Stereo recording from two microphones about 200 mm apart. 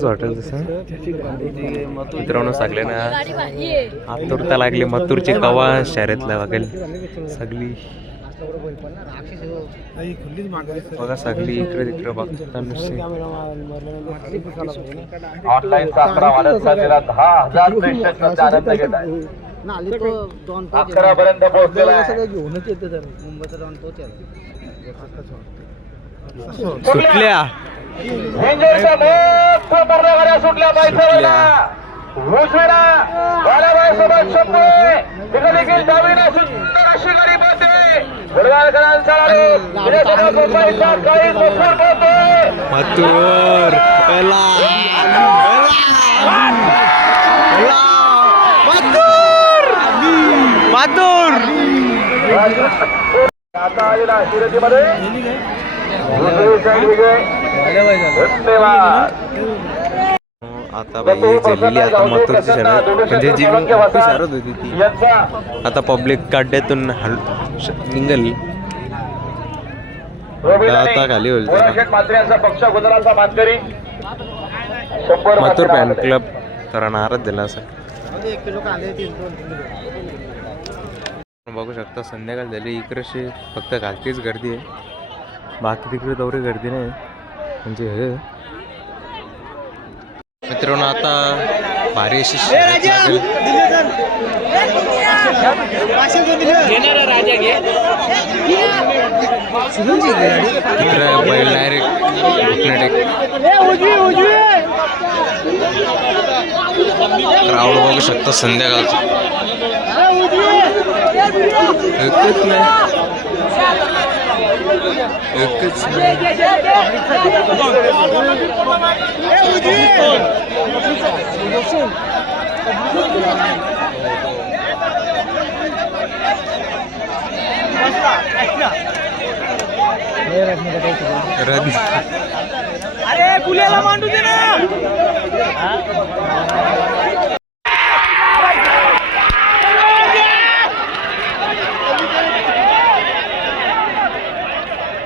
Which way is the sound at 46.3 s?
10° left (ahead or behind).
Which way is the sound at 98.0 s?
10° left (ahead or behind).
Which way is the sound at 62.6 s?
60° right (ahead or behind).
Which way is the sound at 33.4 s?
55° left (ahead or behind).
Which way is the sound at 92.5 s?
50° right (ahead or behind).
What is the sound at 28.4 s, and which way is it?
A man's voice, 50° left (ahead or behind).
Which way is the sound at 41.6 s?
50° left (ahead or behind).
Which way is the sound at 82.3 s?
Centre (ahead or behind).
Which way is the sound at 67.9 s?
25° right (ahead or behind).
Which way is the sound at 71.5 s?
60° left (ahead or behind).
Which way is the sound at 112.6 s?
20° left (ahead or behind).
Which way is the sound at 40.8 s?
50° left (ahead or behind).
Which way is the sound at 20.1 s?
30° right (ahead or behind).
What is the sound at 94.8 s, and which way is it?
Speech, 15° left (ahead or behind).